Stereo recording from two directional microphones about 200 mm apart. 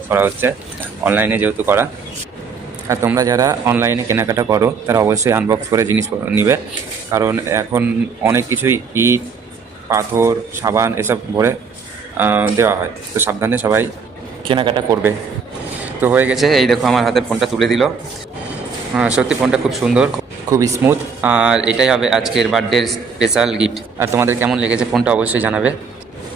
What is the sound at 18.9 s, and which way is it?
Speech, 5° right (ahead or behind).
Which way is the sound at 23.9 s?
15° right (ahead or behind).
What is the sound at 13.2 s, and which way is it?
A man's voice, 10° right (ahead or behind).